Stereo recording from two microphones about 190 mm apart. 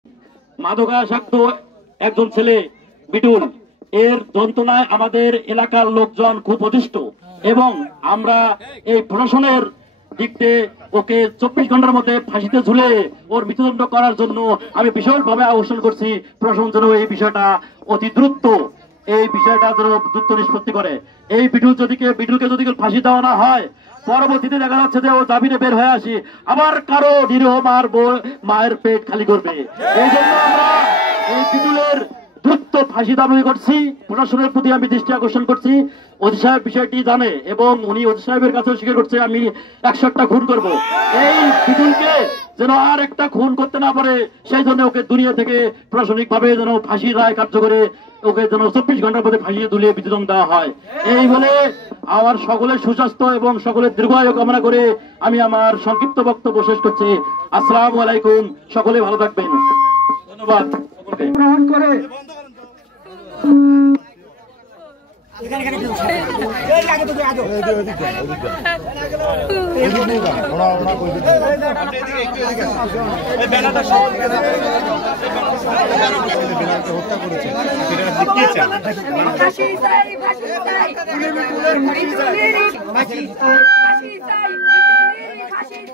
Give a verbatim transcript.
মাদকাসক্ত একজন ছেলে বিটুল, এর যন্ত্রণায় আমাদের এলাকার লোকজন খুব অতিষ্ঠ এবং আমরা এই প্রশাসনের দিক থেকে ওকে চব্বিশ ঘন্টার মধ্যে ফাঁসিতে ঝুলে ওর মৃত্যুদণ্ড করার জন্য আমি বিশালভাবে আহ্বান করছি প্রশাসন যেন এই বিষয়টা অতি দ্রুত এই বিষয়টা যেন দ্রুত নিষ্পত্তি করে। এই বিটুল যদি বিটুলকে যদি ফাঁসি দেওয়া না হয়, পরবর্তীতে দেখা যাচ্ছে যে ও জামিনে বের হয়ে আসি আবার কারো নিরীহ মার মায়ের পেট খালি করবে। এই জন্য আমরা এই বিটুলের দ্রুত ফাঁসি দাবি করছি। প্রশাসনের প্রতি আমি দৃষ্টি আকর্ষণ করছি। ওসি সাহেব বিষয়টি জানে এবং উনি ওসি সাহেবের কাছেও স্বীকার করছে আমি একশো একটা খুন করব। এই বিটুলকে যেন আর একটা খুন করতে না পারে সেই জন্য ওকে দুনিয়া থেকে প্রশাসনিক ভাবে যেন ফাঁসির রায় কার্যকরে ওকে যেন চব্বিশ ঘন্টার মধ্যে ফাঁসিয়ে তুলে মৃত্যুদণ্ড দেওয়া হয়। এই বলে আমার সকলের সুস্বাস্থ্য এবং সকলের দীর্ঘায়ু কামনা করে আমি আমার সংক্ষিপ্ত বক্তব্য শেষ করছি। আসসালামু আলাইকুম, সকলে ভালো থাকবেন। ধন্যবাদ। গ্রহণ করে হত্যা করেছে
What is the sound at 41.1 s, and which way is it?
A man's voice, 25° right (ahead or behind).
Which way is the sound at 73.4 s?
35° left (ahead or behind).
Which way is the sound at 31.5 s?
20° right (ahead or behind).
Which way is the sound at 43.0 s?
25° right (ahead or behind).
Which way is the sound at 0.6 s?
25° right (ahead or behind).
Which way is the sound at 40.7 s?
35° right (ahead or behind).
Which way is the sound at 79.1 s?
60° right (ahead or behind).